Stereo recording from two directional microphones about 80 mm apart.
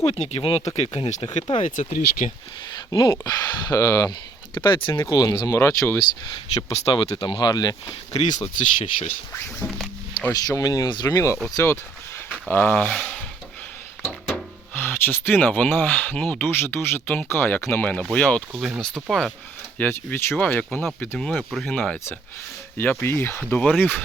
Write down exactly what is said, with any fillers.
подлокотники, воно таке, звісно, хитається трішки. Ну, е, китайці ніколи не заморачувались, щоб поставити там гарні крісла, це ще щось. Ось що мені не зрозуміло, оце от е, частина, вона ну, дуже-дуже тонка, як на мене. Бо я от коли наступаю, я відчуваю, як вона піді мною прогинається. Я б її доварив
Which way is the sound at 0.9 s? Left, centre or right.
Left.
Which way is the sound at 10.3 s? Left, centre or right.
Left.